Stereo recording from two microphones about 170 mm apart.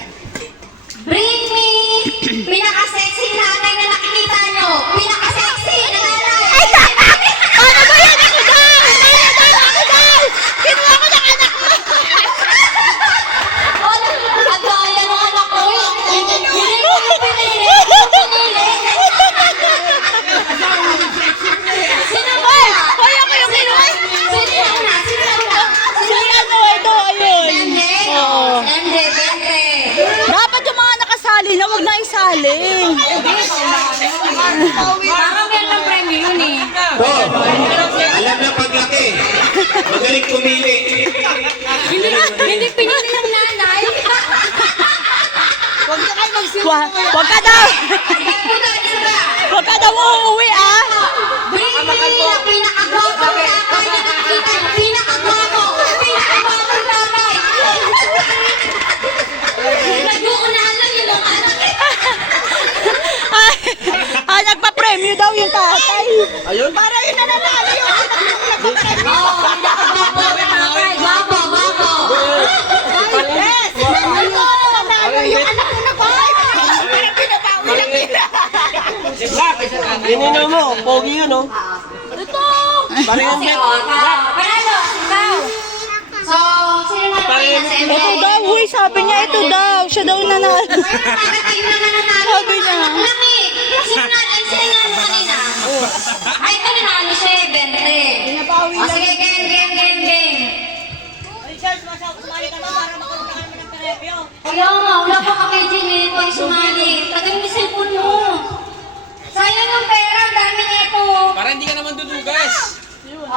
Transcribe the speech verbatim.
Bring me! Pinaka-sexy nanay na nakikita nyo! Pinaka-sexy na nanay! Ay, tama! Paano ba yan? Ako daw! Paano daw? Ako daw! Kinuha ko ng anak mo! O, nakakagaya ng anak ko! Hindi ko yung pinili! Pinili! Sino ba? Hoy, ako yung kinuha! Sino na? Sino na? Sino na? Ito, ayun! Bende! Bende, bende! Dapat yung mga nakasali na huwag na isali. Parang yan lang premyo yun eh. Oo. Alam na paglaki. Magaling kumili. Hindi pinili ng nanay. Huwag na kayo magsimuha. Huwag ka daw. Huwag ka daw uuwi ah. Bring me na pinakagwapo ng tatay na nakikita yung pinakagwapo. Pinakagwapo ng tatay. Nag-uunahan lang yun ang anak. Ah, nagpa-premyo daw yung tatay. Ayun? Para yun na nanalo yun. Nagpa-premyo. Oo, pinakagwapo ng tatay. Gwapo, gwapo. Yes! Ito, nanalo yung anak mo na bahay. Parang pinabawi lang nila. Inino mo, pogi yun oh. Ito! Parang yung bet. Panalo, ikaw. So, sino na naman sa M L? Ito daw, huy, sabi niya ito daw. Siya daw nanalo. Sabi niya. Sino na, ay sino na naman kanina? Ay, ito nanalo siya eh, bente. O sige, game, game, game, game. Ay, Charles, sumali ka na para makaroon ka naman ng premyo. Kaya nga, wala pa ka kay Jimmy ko ay sumali. Tagay mo yung cellphone mo. Sayang yung pera, dami nito. Para hindi ka naman dudugas.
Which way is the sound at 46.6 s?
20° left (ahead or behind).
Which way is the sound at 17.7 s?
40° left (ahead or behind).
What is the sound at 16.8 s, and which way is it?
Snicker, 35° left (ahead or behind).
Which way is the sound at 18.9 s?
45° left (ahead or behind).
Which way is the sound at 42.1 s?
25° left (ahead or behind).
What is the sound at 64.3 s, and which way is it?
Speech, centre (ahead or behind).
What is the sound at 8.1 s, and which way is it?
Snicker, 50° left (ahead or behind).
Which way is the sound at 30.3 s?
25° left (ahead or behind).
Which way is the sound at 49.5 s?
30° left (ahead or behind).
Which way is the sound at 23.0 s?
55° left (ahead or behind).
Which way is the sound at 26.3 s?
40° left (ahead or behind).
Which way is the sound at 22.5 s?
40° left (ahead or behind).